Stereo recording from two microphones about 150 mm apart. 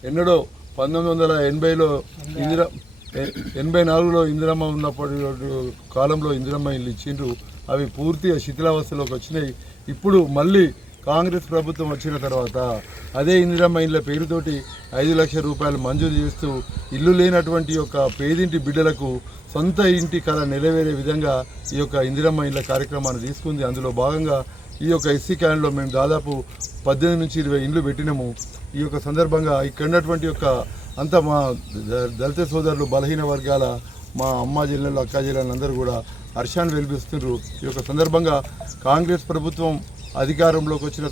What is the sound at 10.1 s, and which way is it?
Speech, 5° right (ahead or behind).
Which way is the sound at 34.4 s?
25° right (ahead or behind).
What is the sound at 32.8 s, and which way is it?
Speech, 20° right (ahead or behind).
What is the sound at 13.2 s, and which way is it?
Speech, centre (ahead or behind).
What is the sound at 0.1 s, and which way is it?
Speech, 5° right (ahead or behind).